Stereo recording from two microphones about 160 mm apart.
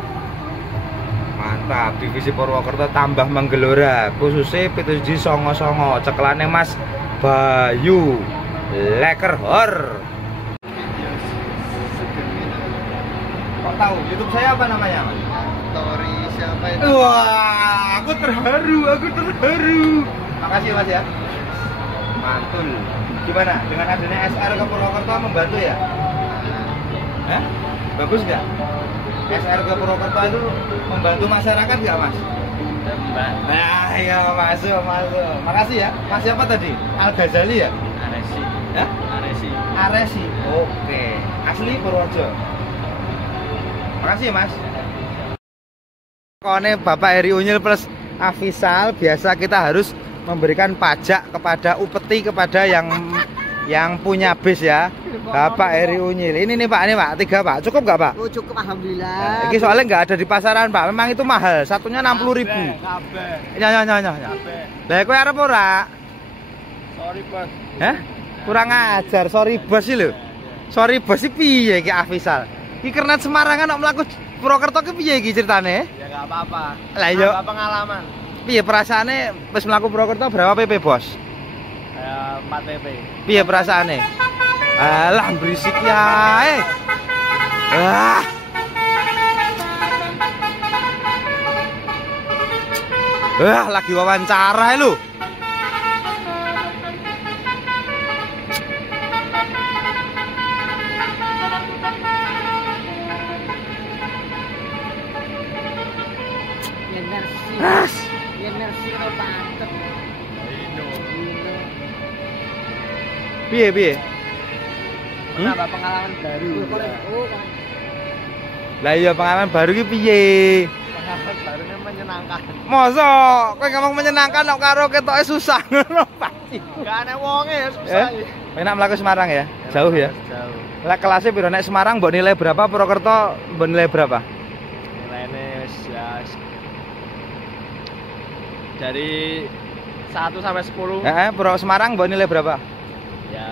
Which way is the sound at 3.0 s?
5° right (ahead or behind).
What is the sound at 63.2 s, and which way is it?
Speech, 5° right (ahead or behind).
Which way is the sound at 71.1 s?
15° left (ahead or behind).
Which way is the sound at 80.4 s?
5° left (ahead or behind).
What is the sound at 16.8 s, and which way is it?
Speech, 25° left (ahead or behind).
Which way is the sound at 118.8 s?
Centre (ahead or behind).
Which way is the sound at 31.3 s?
40° left (ahead or behind).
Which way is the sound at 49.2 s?
5° left (ahead or behind).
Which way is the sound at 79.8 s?
20° left (ahead or behind).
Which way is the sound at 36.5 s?
35° left (ahead or behind).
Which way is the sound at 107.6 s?
15° left (ahead or behind).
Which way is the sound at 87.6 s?
Centre (ahead or behind).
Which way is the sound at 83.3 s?
Centre (ahead or behind).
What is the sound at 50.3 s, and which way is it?
Speech, 15° left (ahead or behind).